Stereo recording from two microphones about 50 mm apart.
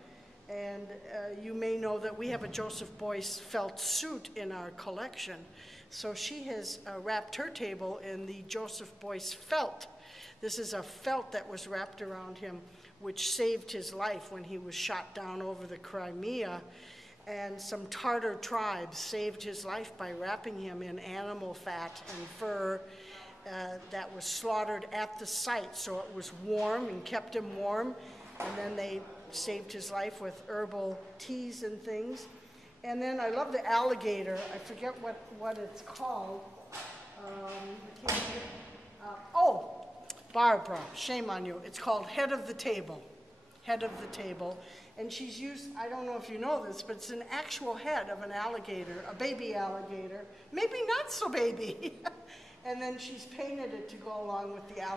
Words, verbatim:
And uh, you may know that we have a Joseph Beuys felt suit in our collection. So she has uh, wrapped her table in the Joseph Beuys felt. This is a felt that was wrapped around him, which saved his life when he was shot down over the Crimea. And some Tartar tribes saved his life by wrapping him in animal fat and fur uh, that was slaughtered at the site. So it was warm and kept him warm. And then they saved his life with herbal teas and things. And then I love the alligator. I forget what, what it's called. Um, uh, oh, Barbara, shame on you. It's called Head of the Table. Head of the Table. And she's used, I don't know if you know this, but it's an actual head of an alligator, a baby alligator. Maybe not so baby. And then she's painted it to go along with the alligator.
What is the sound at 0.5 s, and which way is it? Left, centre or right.
Speech, centre.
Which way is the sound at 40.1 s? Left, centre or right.
Centre.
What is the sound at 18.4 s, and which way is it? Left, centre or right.
Speech, centre.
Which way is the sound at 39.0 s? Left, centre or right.
Centre.